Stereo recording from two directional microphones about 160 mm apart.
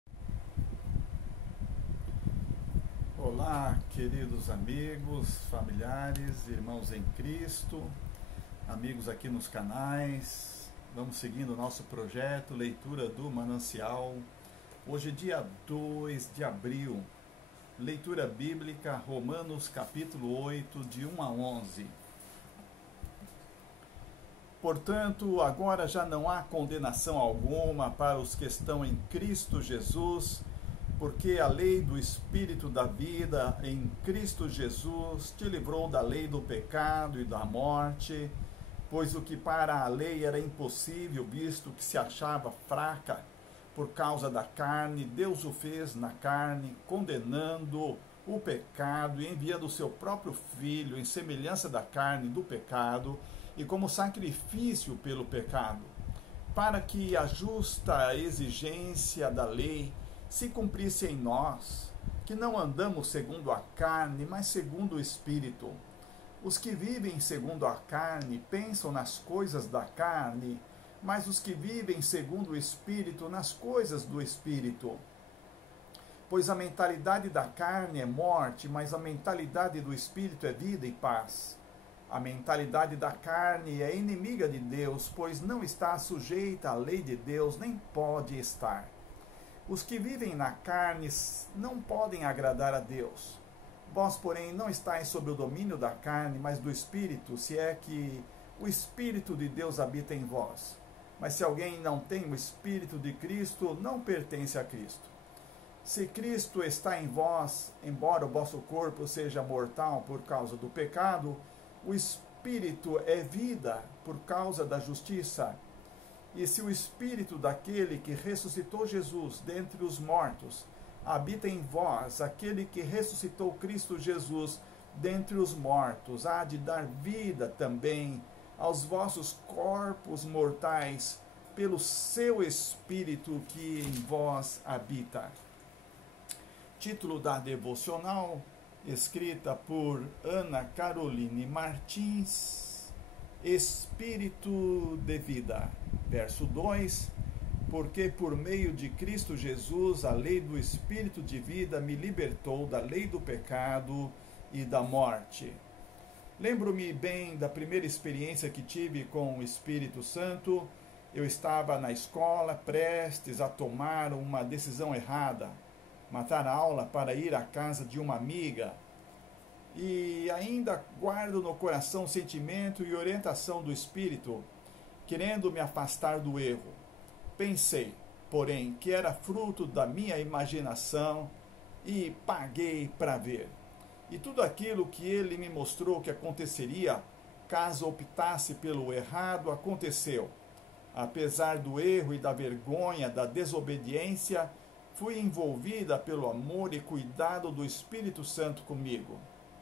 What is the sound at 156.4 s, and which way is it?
A man's voice, 5° left (ahead or behind).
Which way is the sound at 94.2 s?
5° left (ahead or behind).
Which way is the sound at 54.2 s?
35° right (ahead or behind).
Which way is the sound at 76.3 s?
10° left (ahead or behind).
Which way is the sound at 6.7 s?
10° left (ahead or behind).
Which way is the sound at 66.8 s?
5° left (ahead or behind).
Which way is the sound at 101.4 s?
10° left (ahead or behind).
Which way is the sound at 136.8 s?
5° left (ahead or behind).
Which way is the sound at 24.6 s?
10° left (ahead or behind).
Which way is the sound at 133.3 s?
Centre (ahead or behind).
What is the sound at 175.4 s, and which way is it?
A man's voice, 5° left (ahead or behind).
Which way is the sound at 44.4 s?
5° left (ahead or behind).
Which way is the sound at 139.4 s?
5° left (ahead or behind).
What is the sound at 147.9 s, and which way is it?
A man's voice, 5° left (ahead or behind).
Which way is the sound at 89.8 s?
10° left (ahead or behind).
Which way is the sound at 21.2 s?
5° left (ahead or behind).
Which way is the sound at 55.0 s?
5° left (ahead or behind).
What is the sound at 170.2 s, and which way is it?
A man's voice, 5° left (ahead or behind).